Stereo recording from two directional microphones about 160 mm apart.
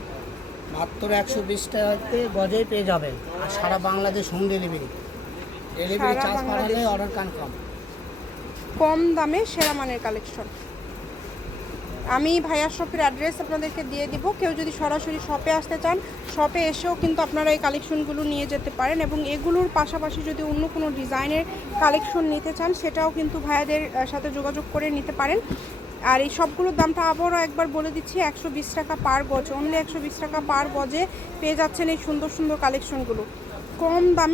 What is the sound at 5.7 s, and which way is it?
Speech, 25° left (ahead or behind).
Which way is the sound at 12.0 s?
5° left (ahead or behind).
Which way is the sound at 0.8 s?
40° left (ahead or behind).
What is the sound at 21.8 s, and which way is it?
Speech, 10° left (ahead or behind).